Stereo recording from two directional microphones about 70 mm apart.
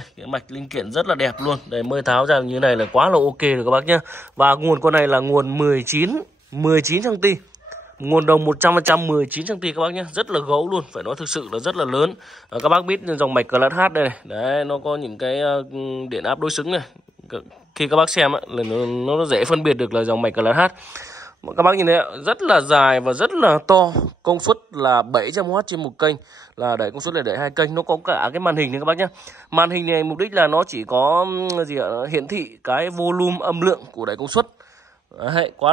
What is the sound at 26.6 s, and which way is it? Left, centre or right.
Speech, right.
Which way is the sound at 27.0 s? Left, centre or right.
Right.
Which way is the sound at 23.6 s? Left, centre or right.
Right.